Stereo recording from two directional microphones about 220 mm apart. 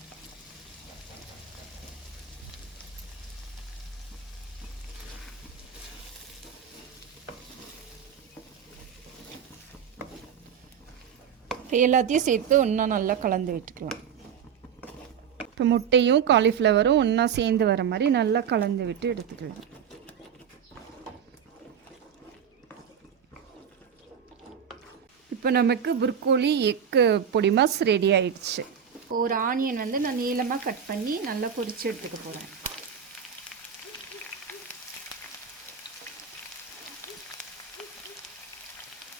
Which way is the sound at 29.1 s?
40° right (ahead or behind).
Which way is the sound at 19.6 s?
Centre (ahead or behind).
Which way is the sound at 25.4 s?
45° right (ahead or behind).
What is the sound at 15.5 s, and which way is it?
A woman's voice, 55° right (ahead or behind).